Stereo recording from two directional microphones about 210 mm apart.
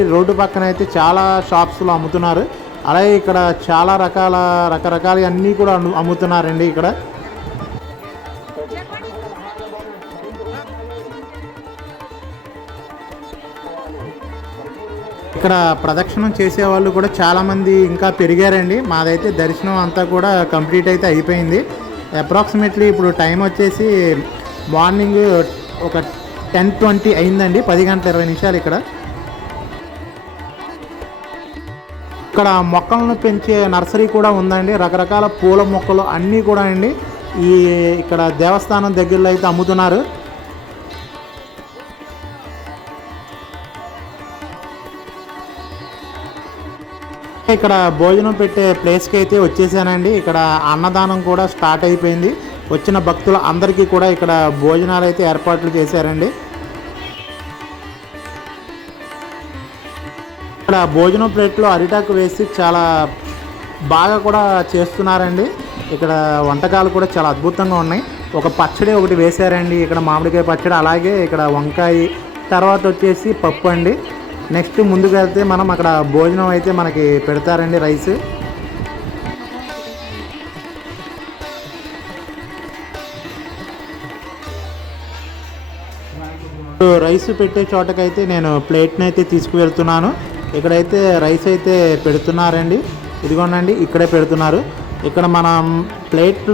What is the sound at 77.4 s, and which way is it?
Speech, 15° left (ahead or behind).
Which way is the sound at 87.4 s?
20° left (ahead or behind).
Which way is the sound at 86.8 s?
25° left (ahead or behind).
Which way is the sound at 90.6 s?
20° left (ahead or behind).